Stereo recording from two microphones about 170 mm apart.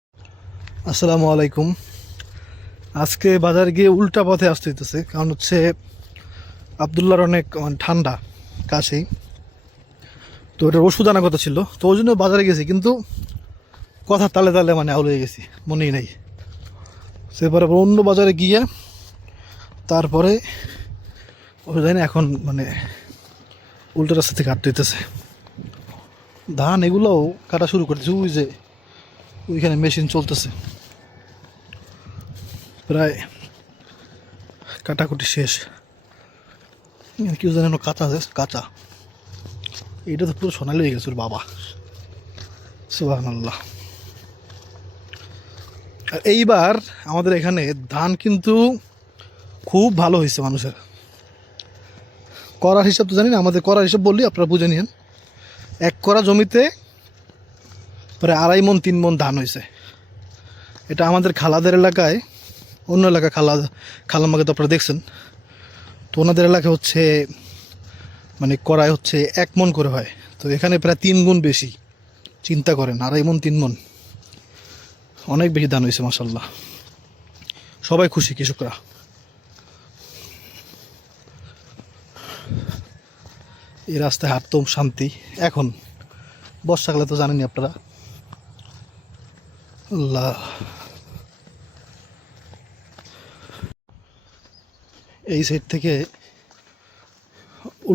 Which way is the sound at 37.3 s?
5° left (ahead or behind).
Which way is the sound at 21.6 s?
10° right (ahead or behind).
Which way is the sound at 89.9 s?
Centre (ahead or behind).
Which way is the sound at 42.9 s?
20° right (ahead or behind).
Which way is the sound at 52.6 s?
20° right (ahead or behind).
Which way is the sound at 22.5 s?
20° right (ahead or behind).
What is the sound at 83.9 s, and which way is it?
Speech, 5° right (ahead or behind).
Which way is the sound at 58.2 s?
20° right (ahead or behind).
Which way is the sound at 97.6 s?
Centre (ahead or behind).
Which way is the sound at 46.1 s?
15° right (ahead or behind).